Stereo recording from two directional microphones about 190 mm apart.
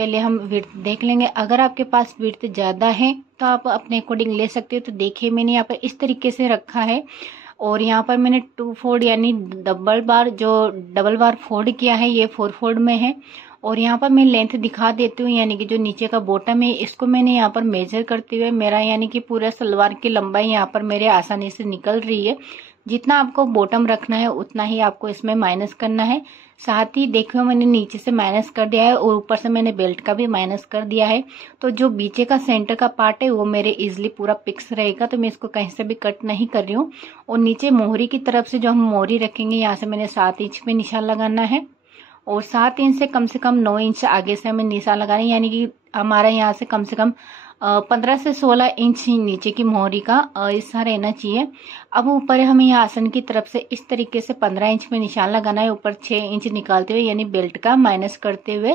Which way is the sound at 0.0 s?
15° right (ahead or behind).